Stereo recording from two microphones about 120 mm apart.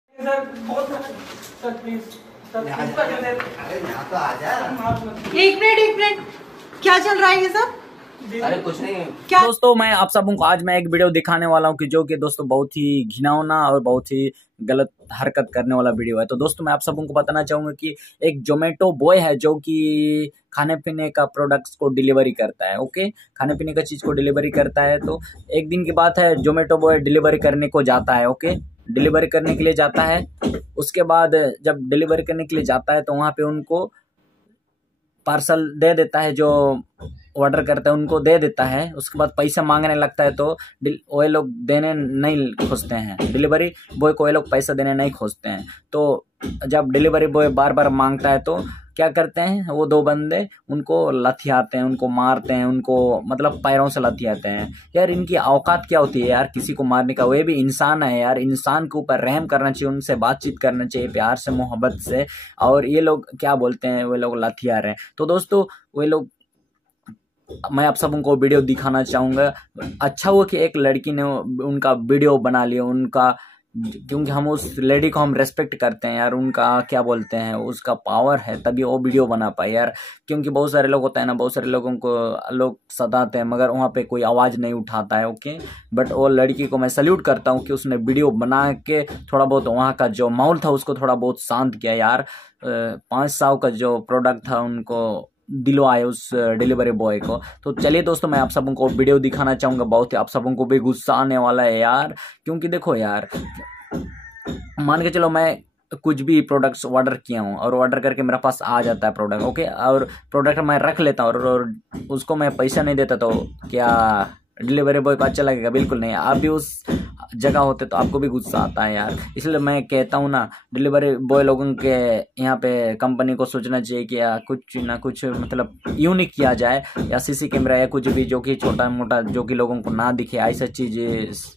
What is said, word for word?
Sir बहुत sir please sir अरे यहाँ तो आ जा। एक मिनट एक मिनट क्या चल रहा है ये सब? अरे कुछ नहीं क्या दोस्तों, मैं आप सबों को आज मैं एक वीडियो दिखाने वाला हूँ कि जो कि दोस्तों बहुत ही घिनौना और बहुत ही गलत हरकत करने वाला वीडियो है। तो दोस्तों मैं आप सबों को बताना चाहूंगा कि एक जोमेटो बॉय है जो कि खाने पीने का प्रोडक्ट्स को डिलीवरी करता है। ओके, खाने पीने का चीज़ को डिलीवरी करता है। तो एक दिन की बात है, जोमेटो बॉय डिलीवरी करने को जाता है। ओके, डिलीवरी करने के लिए जाता है। उसके बाद जब डिलीवरी करने के लिए जाता है तो वहाँ पे उनको पार्सल दे देता है, जो ऑर्डर करता है उनको दे देता है। उसके बाद पैसा मांगने लगता है तो वो लोग देने नहीं खोजते हैं, डिलीवरी बॉय को ये लोग पैसा देने नहीं खोजते हैं। तो जब डिलीवरी बॉय बार बार मांगता है तो क्या करते हैं वो दो बंदे, उनको लथियाते हैं, उनको मारते हैं, उनको मतलब पैरों से लथियाते हैं। यार इनकी औकात क्या होती है यार किसी को मारने का? वे भी इंसान है यार, इंसान के ऊपर रहम करना चाहिए, उनसे बातचीत करना चाहिए प्यार से मोहब्बत से। और ये लोग क्या बोलते हैं, वे लोग लथिया रहे हैं। तो दोस्तों वे लोग, मैं आप सबों को वीडियो दिखाना चाहूँगा। अच्छा हुआ कि एक लड़की ने उनका वीडियो बना लिया उनका, क्योंकि हम उस लेडी को हम रेस्पेक्ट करते हैं यार, उनका क्या बोलते हैं उसका पावर है तभी वो वीडियो बना पाए यार। क्योंकि बहुत सारे लोग होते हैं ना, बहुत सारे लोगों को लोग सताते हैं मगर वहाँ पे कोई आवाज़ नहीं उठाता है। ओके, बट वो लड़की को मैं सल्यूट करता हूँ कि उसने वीडियो बना के थोड़ा बहुत वहाँ का जो माहौल था उसको थोड़ा बहुत शांत किया यार। पाँच सौ का जो प्रोडक्ट था उनको दिलवाए उस डिलीवरी बॉय को। तो चलिए दोस्तों मैं आप सबों को वीडियो दिखाना चाहूँगा। बहुत ही आप सबों को भी गुस्सा आने वाला है यार, क्योंकि देखो यार मान के चलो मैं कुछ भी प्रोडक्ट्स ऑर्डर किया हूँ और ऑर्डर करके मेरे पास आ जाता है प्रोडक्ट। ओके, और प्रोडक्ट मैं रख लेता हूँ और, और उसको मैं पैसा नहीं देता तो क्या डिलीवरी बॉय को अच्छा लगेगा? बिल्कुल नहीं। आप भी उस जगह होते तो आपको भी गुस्सा आता है यार। इसलिए मैं कहता हूँ ना, डिलीवरी बॉय लोगों के यहाँ पे कंपनी को सोचना चाहिए कि या कुछ ना कुछ मतलब यूनिक किया जाए, या सीसी कैमरा या कुछ भी जो कि छोटा मोटा जो कि लोगों को ना दिखे, ऐसा चीज़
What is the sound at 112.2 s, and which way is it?
Speech, 25° right (ahead or behind).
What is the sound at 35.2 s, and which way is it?
Speech, 30° right (ahead or behind).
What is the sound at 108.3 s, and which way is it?
Speech, 25° right (ahead or behind).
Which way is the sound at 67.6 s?
30° right (ahead or behind).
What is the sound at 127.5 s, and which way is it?
Speech, 45° right (ahead or behind).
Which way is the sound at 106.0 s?
35° right (ahead or behind).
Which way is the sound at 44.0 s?
25° right (ahead or behind).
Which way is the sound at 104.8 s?
25° right (ahead or behind).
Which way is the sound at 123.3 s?
20° right (ahead or behind).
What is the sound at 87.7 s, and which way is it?
Speech, 30° right (ahead or behind).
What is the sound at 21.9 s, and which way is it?
Speech, 30° right (ahead or behind).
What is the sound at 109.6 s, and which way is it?
Speech, 40° right (ahead or behind).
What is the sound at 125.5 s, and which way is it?
Speech, 40° right (ahead or behind).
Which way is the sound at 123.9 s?
40° right (ahead or behind).